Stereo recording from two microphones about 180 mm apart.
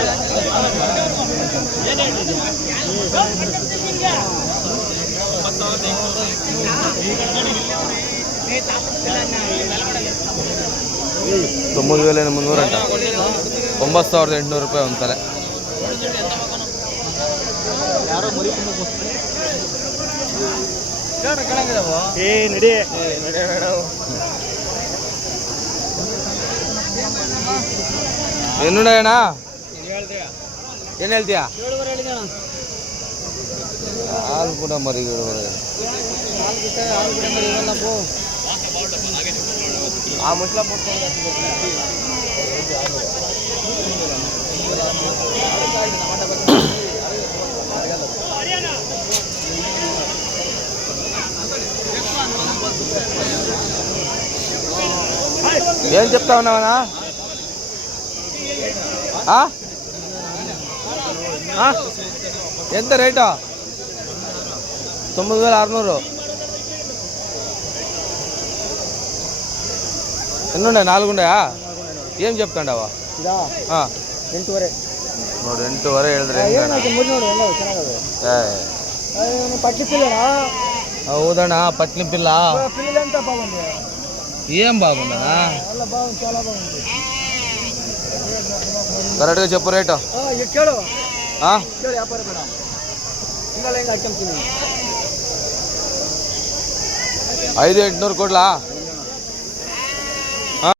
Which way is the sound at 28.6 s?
Centre (ahead or behind).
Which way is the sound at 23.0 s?
50° right (ahead or behind).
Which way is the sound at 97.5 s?
5° right (ahead or behind).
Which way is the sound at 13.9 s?
Centre (ahead or behind).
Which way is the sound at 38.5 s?
55° right (ahead or behind).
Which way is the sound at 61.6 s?
15° right (ahead or behind).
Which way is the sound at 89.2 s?
Centre (ahead or behind).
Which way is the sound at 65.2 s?
15° right (ahead or behind).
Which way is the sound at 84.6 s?
60° right (ahead or behind).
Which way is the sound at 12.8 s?
80° right.